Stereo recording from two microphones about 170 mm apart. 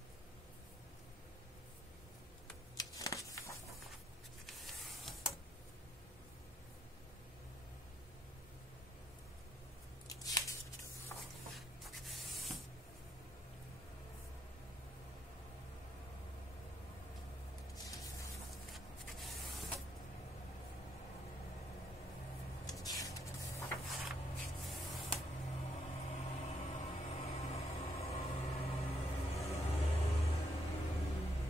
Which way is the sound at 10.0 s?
20° left (ahead or behind).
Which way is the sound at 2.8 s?
20° left (ahead or behind).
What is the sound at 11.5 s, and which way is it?
Writing, centre (ahead or behind).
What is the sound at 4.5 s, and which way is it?
Spray, centre (ahead or behind).